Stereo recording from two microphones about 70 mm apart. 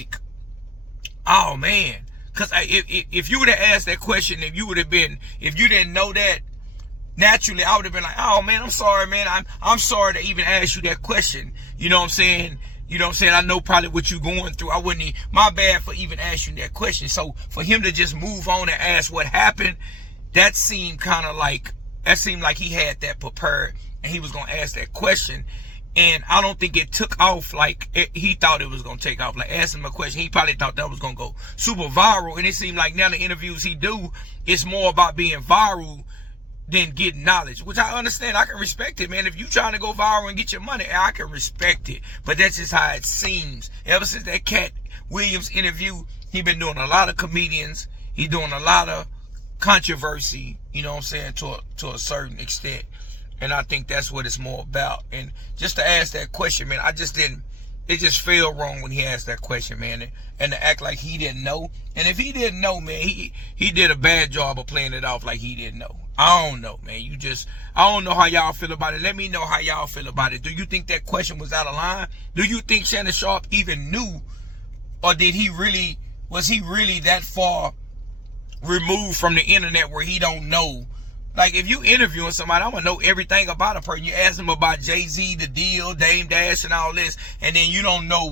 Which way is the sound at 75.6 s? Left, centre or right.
Right.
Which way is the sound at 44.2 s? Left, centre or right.
Right.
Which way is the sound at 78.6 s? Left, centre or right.
Right.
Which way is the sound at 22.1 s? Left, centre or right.
Right.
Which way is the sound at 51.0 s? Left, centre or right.
Right.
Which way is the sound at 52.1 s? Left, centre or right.
Right.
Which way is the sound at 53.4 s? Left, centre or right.
Right.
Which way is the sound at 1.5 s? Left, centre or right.
Right.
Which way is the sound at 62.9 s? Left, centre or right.
Right.